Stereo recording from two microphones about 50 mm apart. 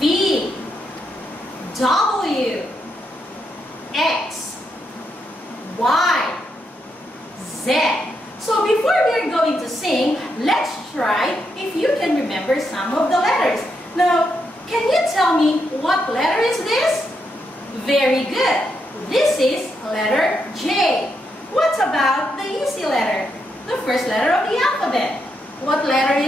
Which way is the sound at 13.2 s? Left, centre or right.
Centre.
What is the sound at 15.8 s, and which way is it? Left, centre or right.
A woman's voice, centre.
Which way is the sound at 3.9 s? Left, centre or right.
Centre.